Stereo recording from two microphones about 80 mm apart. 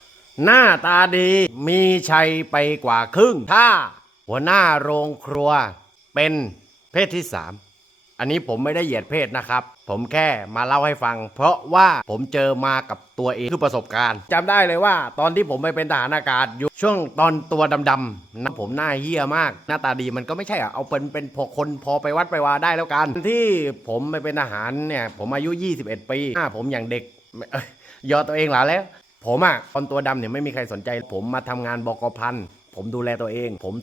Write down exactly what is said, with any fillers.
หน้าตาดีมีชัยไปกว่าครึ่งถ้าหัวหน้าโรงครัวเป็นเพศที่สามอันนี้ผมไม่ได้เหยียดเพศนะครับผมแค่มาเล่าให้ฟังเพราะว่าผมเจอมากับตัวเองคือประสบการณ์จำได้เลยว่าตอนที่ผมไปเป็นทหารอากาศอยู่ช่วงตอนตัวดำๆนะผมหน้าเหี้ยมากหน้าตาดีมันก็ไม่ใช่อะเอาเป็นเป็นพอคนพอไปวัดไปวาได้แล้วกันที่ผมไปเป็นทหารเนี่ยผมอายุยี่สิบเอ็ดปีหน้าผมอย่างเด็กยอตัวเองหรอแล้วผมอะตอนตัวดำเนี่ยไม่มีใครสนใจผมมาทำงานบก.พันผมดูแลตัวเองผม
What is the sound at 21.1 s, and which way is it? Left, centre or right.
Speech, left.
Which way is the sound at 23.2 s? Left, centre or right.
Left.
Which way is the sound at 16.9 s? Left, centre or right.
Left.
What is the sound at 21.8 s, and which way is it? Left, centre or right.
Speech, centre.